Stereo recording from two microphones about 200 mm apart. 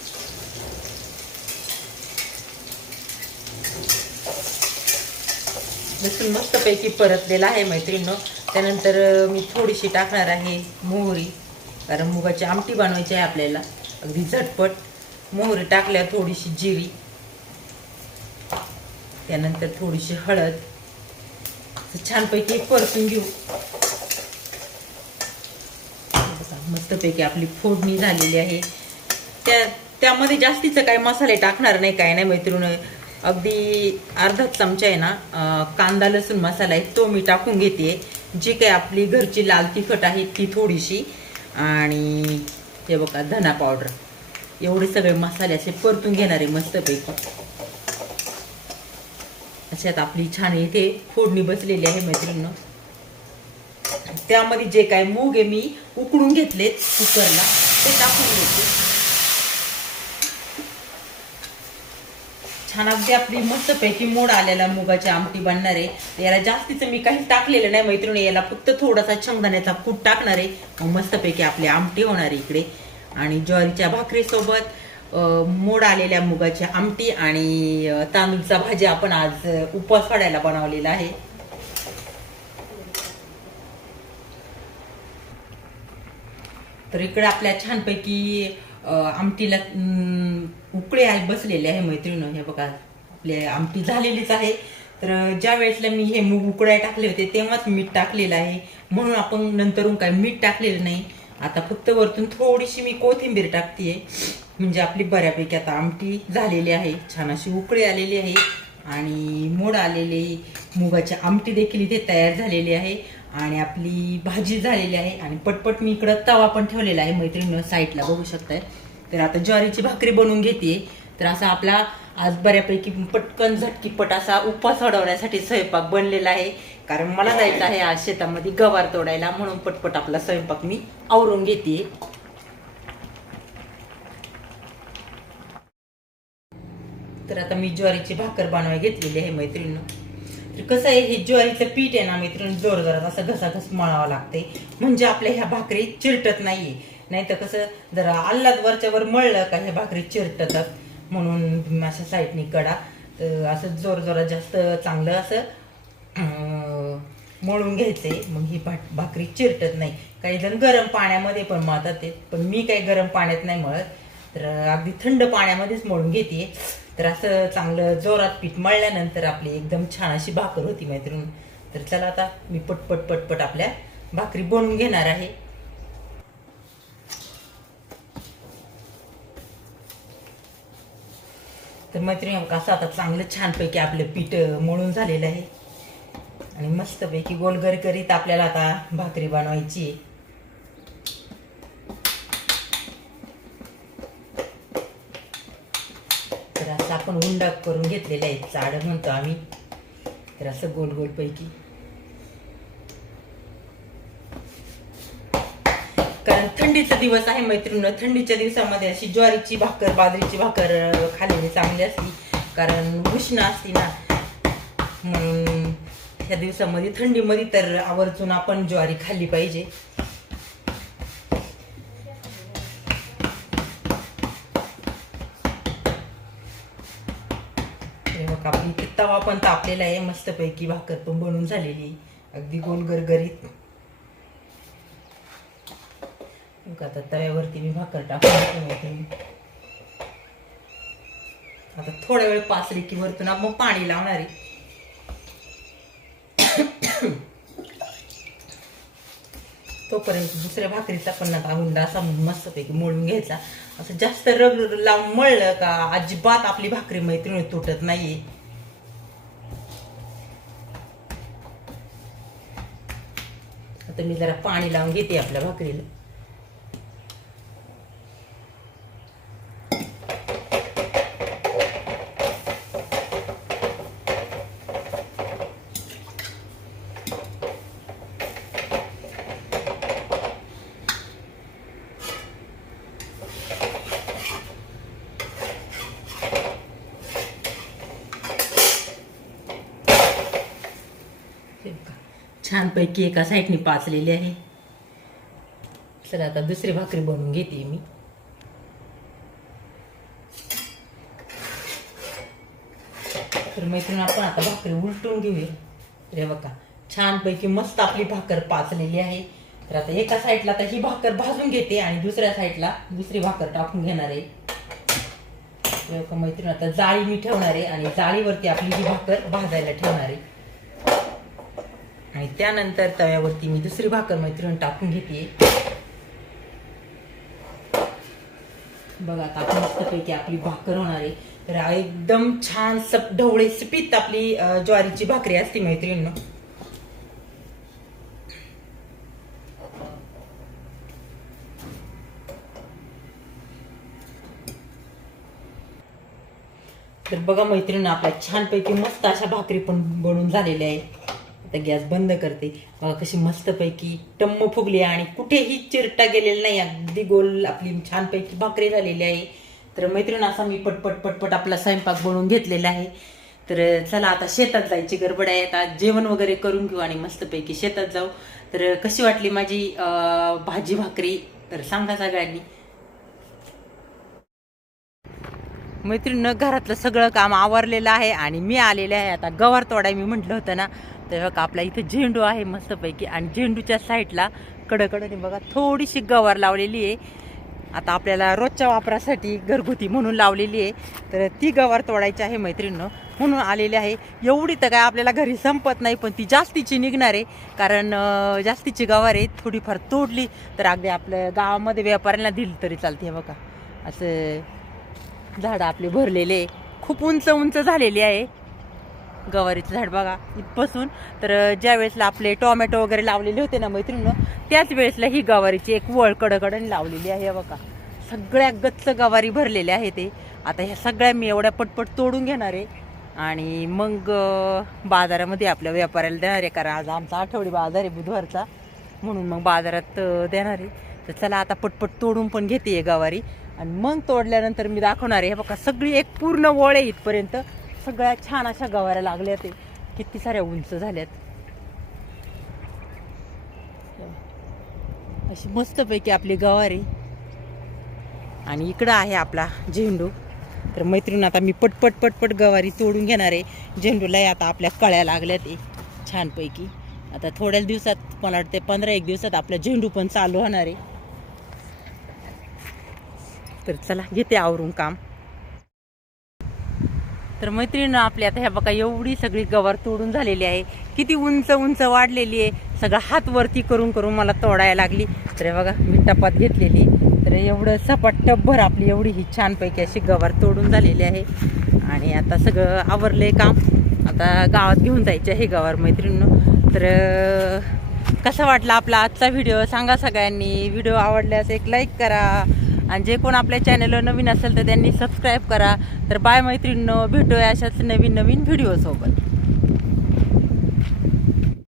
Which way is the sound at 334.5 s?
55° right (ahead or behind).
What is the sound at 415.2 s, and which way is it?
Speech, 5° left (ahead or behind).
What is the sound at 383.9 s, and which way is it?
Speech, 5° right (ahead or behind).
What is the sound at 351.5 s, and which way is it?
Speech, 40° right (ahead or behind).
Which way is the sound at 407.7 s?
10° right (ahead or behind).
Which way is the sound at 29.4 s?
60° right (ahead or behind).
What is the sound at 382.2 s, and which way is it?
Speech, 5° right (ahead or behind).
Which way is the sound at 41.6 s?
60° right (ahead or behind).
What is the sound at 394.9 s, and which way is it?
Speech, 15° right (ahead or behind).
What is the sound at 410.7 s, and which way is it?
Speech, 5° right (ahead or behind).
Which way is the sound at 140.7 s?
45° right (ahead or behind).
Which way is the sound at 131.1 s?
30° right (ahead or behind).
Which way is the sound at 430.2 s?
5° left (ahead or behind).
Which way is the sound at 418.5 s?
10° left (ahead or behind).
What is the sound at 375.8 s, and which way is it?
Speech, centre (ahead or behind).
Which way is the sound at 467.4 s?
5° right (ahead or behind).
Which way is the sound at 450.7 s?
35° left (ahead or behind).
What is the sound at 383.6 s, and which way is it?
Speech, 5° left (ahead or behind).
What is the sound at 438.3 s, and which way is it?
Speech, 10° left (ahead or behind).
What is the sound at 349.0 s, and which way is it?
Speech, 35° right (ahead or behind).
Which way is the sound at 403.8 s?
20° left (ahead or behind).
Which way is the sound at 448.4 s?
20° left (ahead or behind).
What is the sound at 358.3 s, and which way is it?
Speech, 50° right (ahead or behind).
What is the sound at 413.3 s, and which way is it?
Speech, 15° right (ahead or behind).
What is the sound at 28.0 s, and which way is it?
Stir, 55° right (ahead or behind).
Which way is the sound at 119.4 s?
50° right (ahead or behind).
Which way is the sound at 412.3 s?
Centre (ahead or behind).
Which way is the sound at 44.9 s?
60° right (ahead or behind).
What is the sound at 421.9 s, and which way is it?
Speech, 15° right (ahead or behind).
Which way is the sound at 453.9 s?
45° left (ahead or behind).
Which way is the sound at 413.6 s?
Centre (ahead or behind).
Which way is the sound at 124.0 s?
10° right (ahead or behind).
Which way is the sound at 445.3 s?
40° left (ahead or behind).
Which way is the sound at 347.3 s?
35° right (ahead or behind).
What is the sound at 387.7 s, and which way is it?
Speech, 5° left (ahead or behind).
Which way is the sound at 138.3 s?
50° right (ahead or behind).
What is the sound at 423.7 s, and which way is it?
Speech, 15° left (ahead or behind).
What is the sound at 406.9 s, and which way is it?
Speech, 15° left (ahead or behind).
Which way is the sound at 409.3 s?
Centre (ahead or behind).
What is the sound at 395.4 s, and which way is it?
Speech, centre (ahead or behind).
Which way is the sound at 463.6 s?
5° left (ahead or behind).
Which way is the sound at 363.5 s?
Centre (ahead or behind).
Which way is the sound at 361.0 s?
25° left (ahead or behind).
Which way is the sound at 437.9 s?
5° right (ahead or behind).